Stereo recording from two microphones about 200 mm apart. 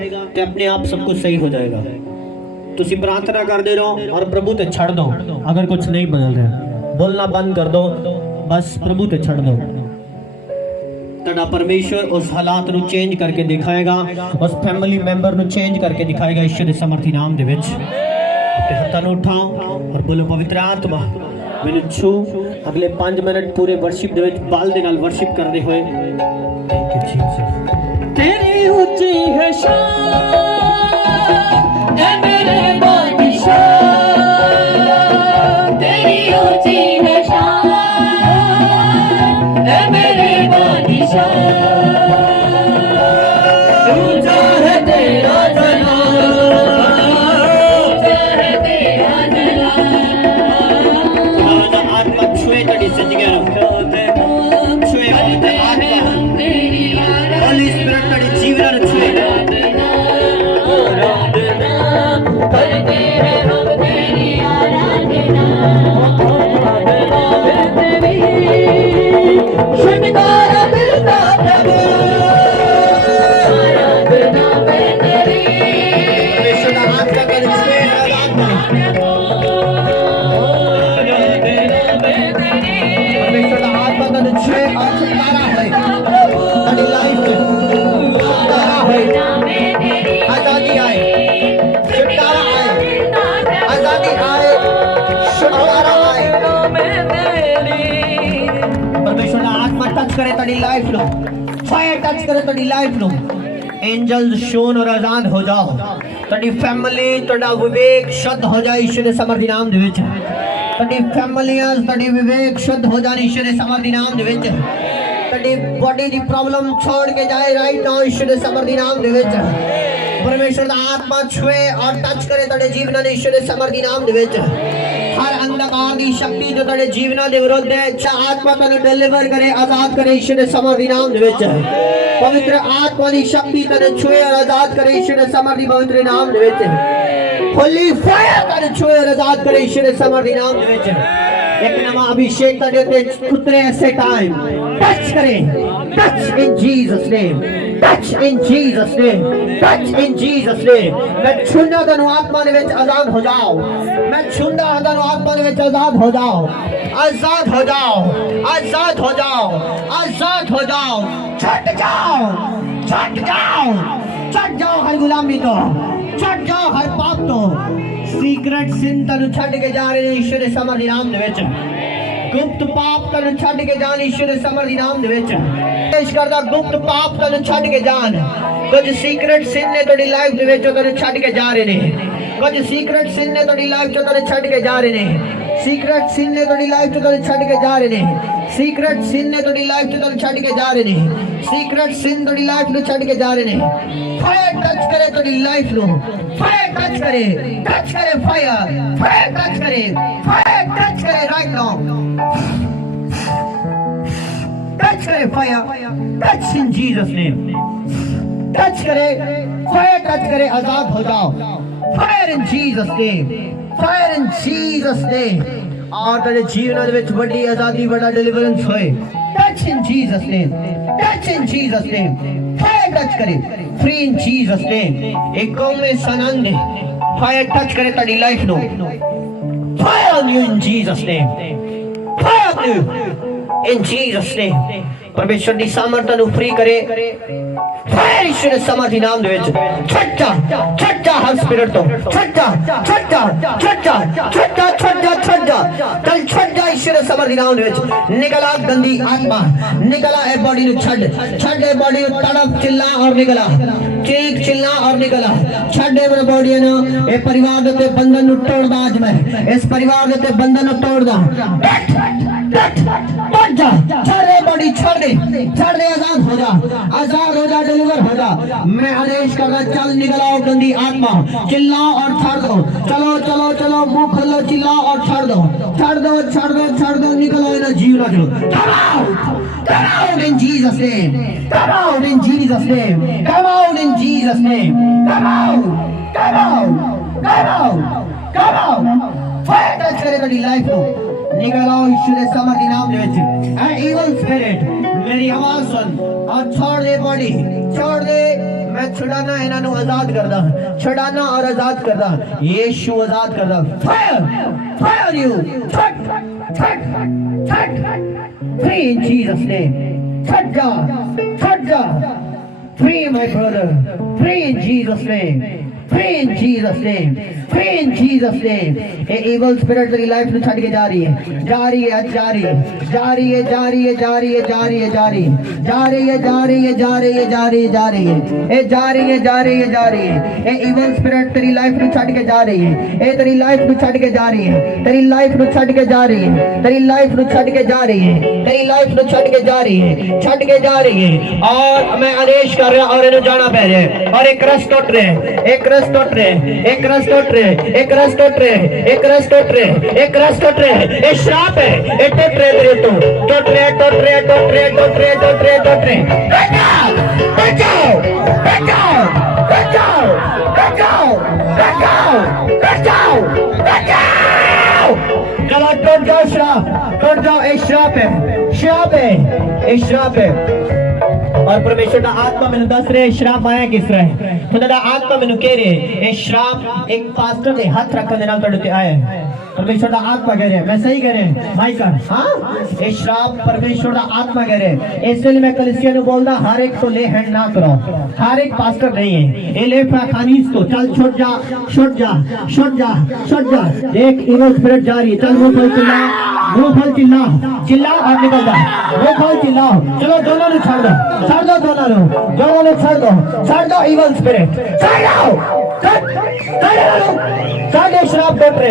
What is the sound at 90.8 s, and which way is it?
Music, 25° right (ahead or behind).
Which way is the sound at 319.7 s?
50° left (ahead or behind).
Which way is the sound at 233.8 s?
Centre (ahead or behind).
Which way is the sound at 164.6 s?
35° left (ahead or behind).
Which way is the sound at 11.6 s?
40° left (ahead or behind).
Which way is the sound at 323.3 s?
50° left (ahead or behind).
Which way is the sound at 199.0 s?
20° left (ahead or behind).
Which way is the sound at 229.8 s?
20° right (ahead or behind).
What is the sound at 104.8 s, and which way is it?
A man's voice, 10° right (ahead or behind).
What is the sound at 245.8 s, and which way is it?
Speech, 10° left (ahead or behind).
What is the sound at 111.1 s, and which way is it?
A man's voice, 35° left (ahead or behind).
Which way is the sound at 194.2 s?
20° left (ahead or behind).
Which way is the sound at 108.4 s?
25° left (ahead or behind).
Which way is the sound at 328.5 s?
50° right (ahead or behind).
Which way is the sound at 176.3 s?
25° right (ahead or behind).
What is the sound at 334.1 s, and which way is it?
A man's voice, 50° right (ahead or behind).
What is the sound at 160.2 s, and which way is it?
A man's voice, 30° right (ahead or behind).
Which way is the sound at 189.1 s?
20° right (ahead or behind).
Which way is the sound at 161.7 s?
25° right (ahead or behind).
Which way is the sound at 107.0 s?
10° left (ahead or behind).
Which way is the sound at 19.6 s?
45° right (ahead or behind).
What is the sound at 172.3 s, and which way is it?
Speech, 35° left (ahead or behind).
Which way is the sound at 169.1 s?
30° left (ahead or behind).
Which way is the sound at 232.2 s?
Centre (ahead or behind).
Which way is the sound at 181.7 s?
55° right (ahead or behind).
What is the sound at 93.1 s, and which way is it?
Music, 5° right (ahead or behind).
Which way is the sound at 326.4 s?
45° left (ahead or behind).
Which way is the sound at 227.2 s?
35° right (ahead or behind).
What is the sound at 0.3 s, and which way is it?
Speech, 30° left (ahead or behind).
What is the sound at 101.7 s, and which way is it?
Speech, 15° left (ahead or behind).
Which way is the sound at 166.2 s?
30° left (ahead or behind).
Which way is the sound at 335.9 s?
55° right (ahead or behind).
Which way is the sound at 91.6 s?
45° right (ahead or behind).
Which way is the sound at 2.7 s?
40° left (ahead or behind).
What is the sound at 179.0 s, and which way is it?
A man's voice, 50° right (ahead or behind).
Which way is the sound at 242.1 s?
10° left (ahead or behind).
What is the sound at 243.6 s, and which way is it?
Music, centre (ahead or behind).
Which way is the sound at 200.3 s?
20° left (ahead or behind).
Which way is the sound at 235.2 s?
Centre (ahead or behind).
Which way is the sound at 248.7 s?
45° left (ahead or behind).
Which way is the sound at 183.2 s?
25° right (ahead or behind).